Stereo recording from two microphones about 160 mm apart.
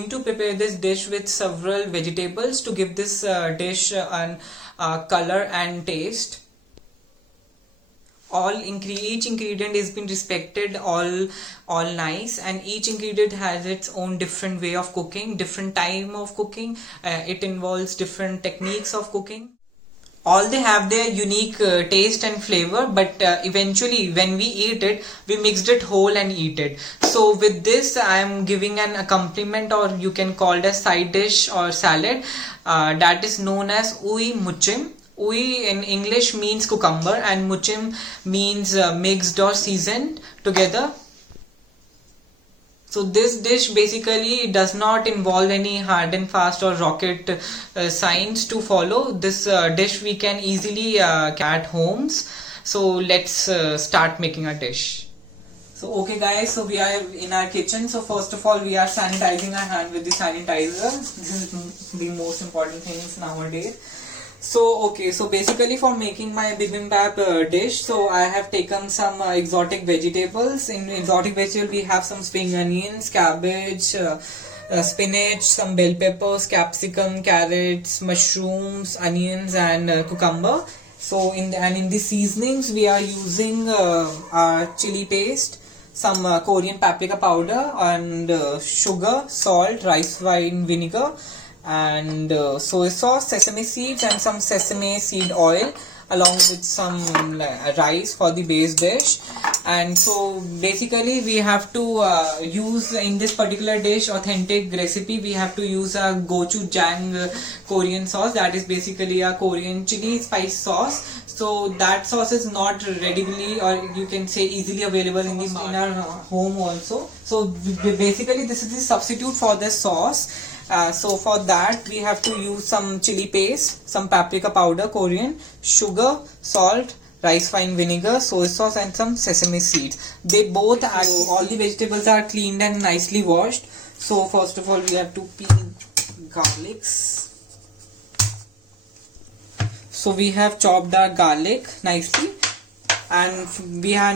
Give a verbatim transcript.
to prepare this dish with several vegetables to give this uh, dish uh, an uh, color and taste. All ingre- each ingredient is been respected, all all nice, and each ingredient has its own different way of cooking, different time of cooking. Uh, it involves different techniques of cooking. All they have their unique uh, taste and flavor, but uh, eventually when we eat it, we mixed it whole and eat it. So with this, I am giving an accompaniment, or you can call it a side dish or salad, uh, that is known as ui muchim. Ui in English means cucumber, and muchim means uh, mixed or seasoned together. So this dish basically does not involve any hard and fast or rocket uh, science to follow. This uh, dish we can easily uh, at homes. So let's uh, start making a dish. So okay guys, so we are in our kitchen. So first of all, we are sanitizing our hand with the sanitizer. This is the most important things nowadays. So okay, so basically for making my bibimbap uh, dish, so I have taken some uh, exotic vegetables. In exotic vegetable we have some spring onions, cabbage, uh, uh, spinach, some bell peppers, capsicum, carrots, mushrooms, onions, and uh, cucumber. So in the, and in the seasonings we are using uh, our chili paste, some uh, Korean paprika powder, and uh, sugar, salt, rice wine vinegar, and uh, soy sauce, sesame seeds, and some sesame seed oil, along with some uh, rice for the base dish. And so basically we have to uh, use in this particular dish, authentic recipe, we have to use a gochujang uh, Korean sauce, that is basically a Korean chili spice sauce. So that sauce is not readily, or you can say easily available in, the, in our home also. So basically this is the substitute for the sauce. Uh, so for that we have to use some chili paste, some paprika powder Korean, sugar, salt, rice wine vinegar, soy sauce, and some sesame seeds. They both are, all the vegetables are cleaned and nicely washed. So first of all we have to peel garlics. So we have chopped our garlic nicely, and we have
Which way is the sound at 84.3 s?
20° left (ahead or behind).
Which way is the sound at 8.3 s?
Centre (ahead or behind).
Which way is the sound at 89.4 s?
25° left (ahead or behind).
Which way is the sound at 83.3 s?
30° left (ahead or behind).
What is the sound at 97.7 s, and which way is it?
Speech, 25° left (ahead or behind).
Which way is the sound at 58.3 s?
15° right (ahead or behind).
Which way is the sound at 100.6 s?
30° left (ahead or behind).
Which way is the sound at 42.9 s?
Centre (ahead or behind).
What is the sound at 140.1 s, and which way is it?
Speech, 85° right.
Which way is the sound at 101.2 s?
5° left (ahead or behind).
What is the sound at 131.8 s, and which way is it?
Speech, 65° right (ahead or behind).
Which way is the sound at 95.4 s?
20° left (ahead or behind).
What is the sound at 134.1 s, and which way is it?
Speech, 55° right (ahead or behind).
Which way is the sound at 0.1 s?
Centre (ahead or behind).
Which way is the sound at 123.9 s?
20° left (ahead or behind).